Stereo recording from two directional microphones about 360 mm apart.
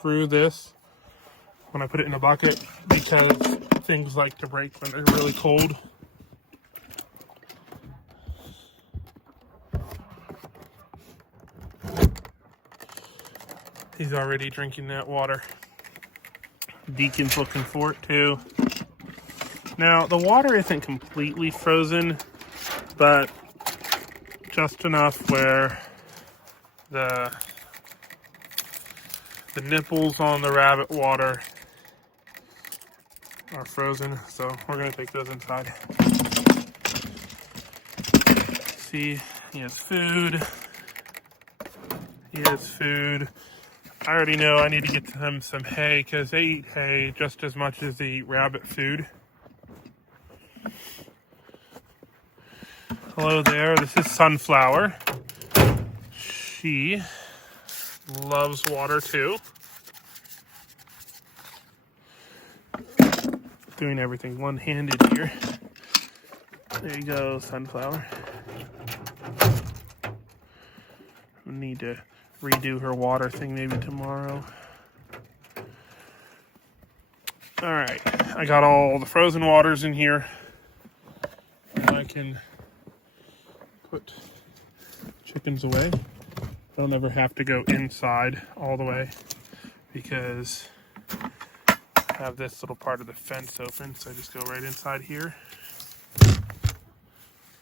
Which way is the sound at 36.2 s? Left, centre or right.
Centre.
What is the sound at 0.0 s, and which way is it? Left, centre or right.
Speech, centre.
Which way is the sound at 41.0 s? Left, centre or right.
Centre.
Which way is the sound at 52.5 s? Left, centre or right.
Centre.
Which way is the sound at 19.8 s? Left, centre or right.
Centre.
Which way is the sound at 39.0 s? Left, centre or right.
Centre.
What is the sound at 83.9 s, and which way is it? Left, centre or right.
Speech, centre.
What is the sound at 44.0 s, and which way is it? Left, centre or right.
Speech, centre.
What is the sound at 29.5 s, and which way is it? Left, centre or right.
Speech, centre.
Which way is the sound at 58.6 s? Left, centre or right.
Centre.